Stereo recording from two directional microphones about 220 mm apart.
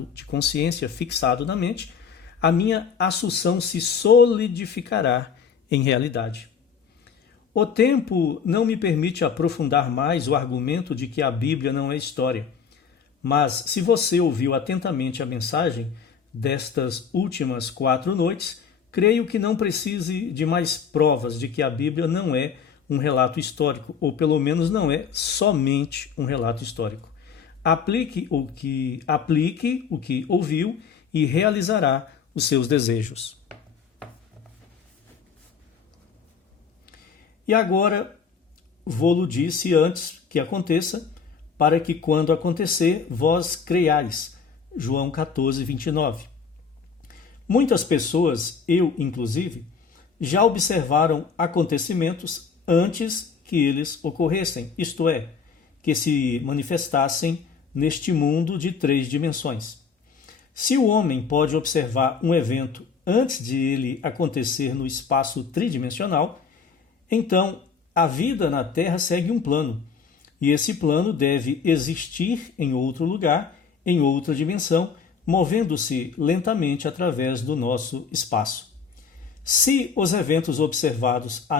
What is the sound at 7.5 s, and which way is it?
Speech, 45° left (ahead or behind).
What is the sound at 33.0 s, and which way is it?
Speech, 30° left (ahead or behind).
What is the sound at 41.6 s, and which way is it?
Speech, 40° left (ahead or behind).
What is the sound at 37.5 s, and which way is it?
Speech, 40° left (ahead or behind).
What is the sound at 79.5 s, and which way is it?
A man's voice, 40° left (ahead or behind).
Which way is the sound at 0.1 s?
50° left (ahead or behind).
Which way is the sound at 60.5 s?
40° left (ahead or behind).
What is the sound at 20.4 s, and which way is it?
Speech, 45° left (ahead or behind).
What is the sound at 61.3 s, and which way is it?
A man's voice, 35° left (ahead or behind).